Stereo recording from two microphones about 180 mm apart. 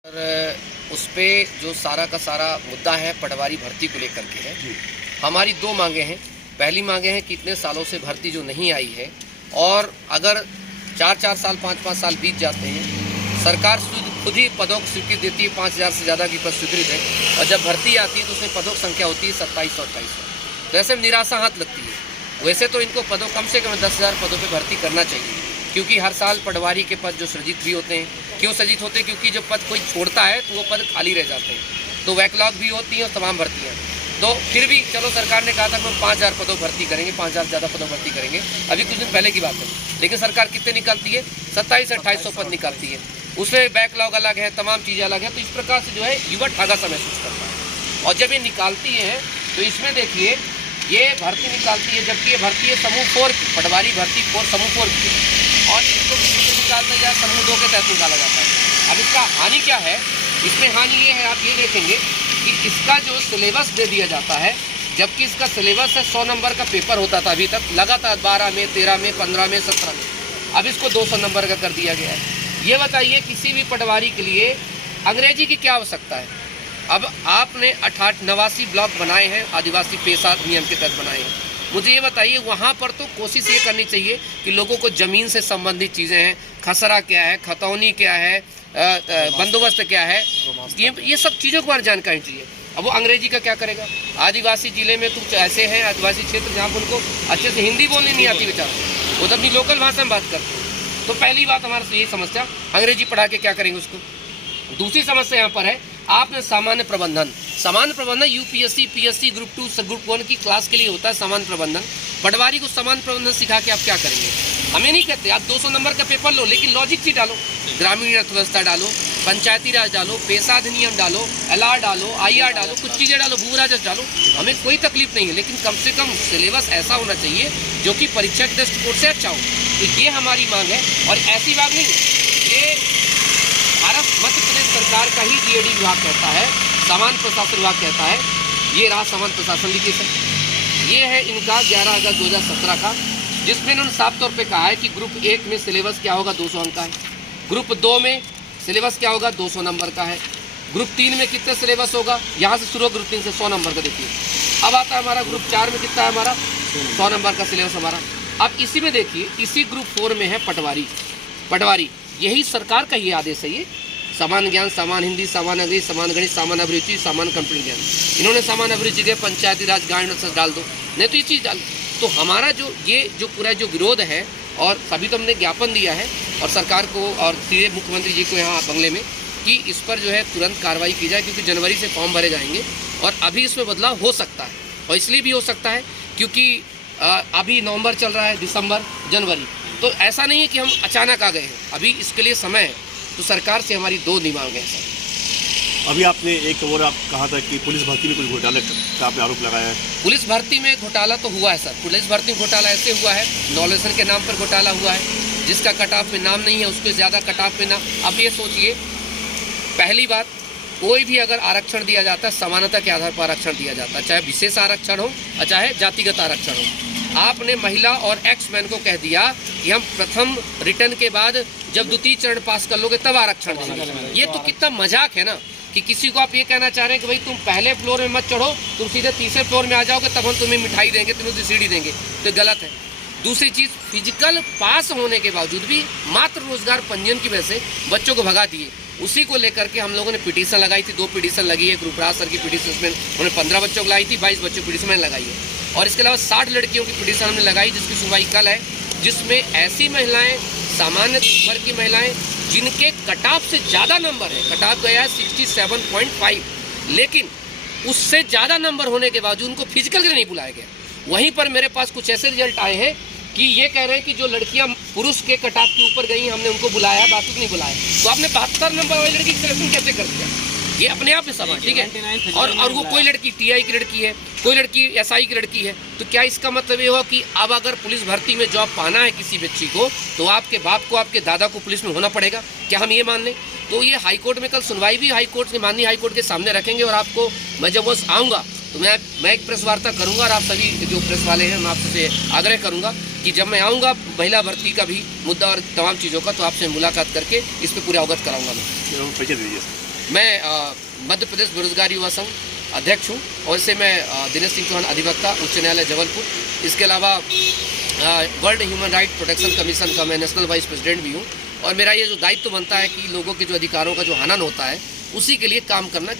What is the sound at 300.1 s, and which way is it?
Speech, 10° right (ahead or behind).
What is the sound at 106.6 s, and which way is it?
Speech, 10° right (ahead or behind).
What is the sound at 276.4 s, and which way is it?
A man's voice, 10° right (ahead or behind).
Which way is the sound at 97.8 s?
10° right (ahead or behind).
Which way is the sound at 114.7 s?
10° right (ahead or behind).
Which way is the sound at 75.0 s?
40° right (ahead or behind).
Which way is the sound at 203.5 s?
10° right (ahead or behind).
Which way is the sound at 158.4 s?
5° right (ahead or behind).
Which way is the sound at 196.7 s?
35° right (ahead or behind).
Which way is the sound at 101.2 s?
10° right (ahead or behind).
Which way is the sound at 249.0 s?
10° right (ahead or behind).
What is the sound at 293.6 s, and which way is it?
Speech, 10° right (ahead or behind).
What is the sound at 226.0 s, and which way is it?
Speech, 10° right (ahead or behind).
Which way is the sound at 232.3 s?
10° right (ahead or behind).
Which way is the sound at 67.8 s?
10° right (ahead or behind).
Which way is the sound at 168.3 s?
5° right (ahead or behind).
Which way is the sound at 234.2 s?
10° right (ahead or behind).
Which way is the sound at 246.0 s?
10° right (ahead or behind).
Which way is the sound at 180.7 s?
5° right (ahead or behind).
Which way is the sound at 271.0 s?
10° right (ahead or behind).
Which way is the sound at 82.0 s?
10° right (ahead or behind).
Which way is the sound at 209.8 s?
10° right (ahead or behind).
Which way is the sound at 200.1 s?
5° right (ahead or behind).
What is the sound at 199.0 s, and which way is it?
Speech, 35° right (ahead or behind).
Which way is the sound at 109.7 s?
15° right (ahead or behind).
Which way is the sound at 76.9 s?
10° right (ahead or behind).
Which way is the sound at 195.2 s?
55° right (ahead or behind).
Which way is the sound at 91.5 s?
10° right (ahead or behind).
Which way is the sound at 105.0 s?
45° right (ahead or behind).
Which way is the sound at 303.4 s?
15° right (ahead or behind).